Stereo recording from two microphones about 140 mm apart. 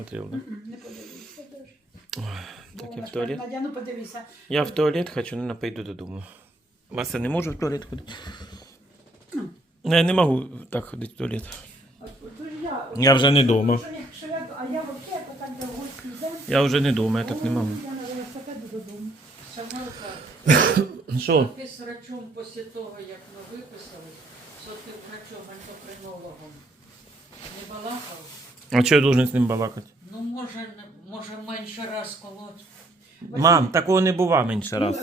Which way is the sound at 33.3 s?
25° right (ahead or behind).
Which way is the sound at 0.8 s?
5° left (ahead or behind).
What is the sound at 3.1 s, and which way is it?
Speech, 5° left (ahead or behind).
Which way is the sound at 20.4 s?
70° right (ahead or behind).